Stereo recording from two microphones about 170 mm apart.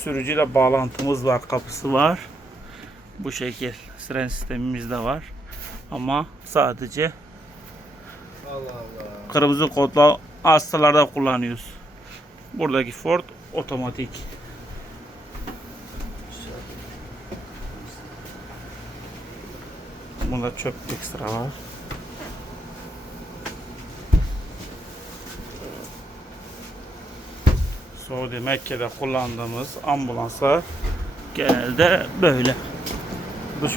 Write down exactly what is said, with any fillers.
Sürücüyle bağlantımız var, kapısı var. Bu şekil siren sistemimiz de var. Ama sadece Allah Allah. Kırmızı kodlu hastalarda kullanıyoruz. Buradaki Ford otomatik. Bunda çöp ekstra var. Suudi Mekke'de kullandığımız ambulanslar genelde böyle. Dış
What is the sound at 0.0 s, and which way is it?
Speech, 15° left (ahead or behind).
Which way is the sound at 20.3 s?
15° left (ahead or behind).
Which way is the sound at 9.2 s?
20° left (ahead or behind).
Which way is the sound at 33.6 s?
15° left (ahead or behind).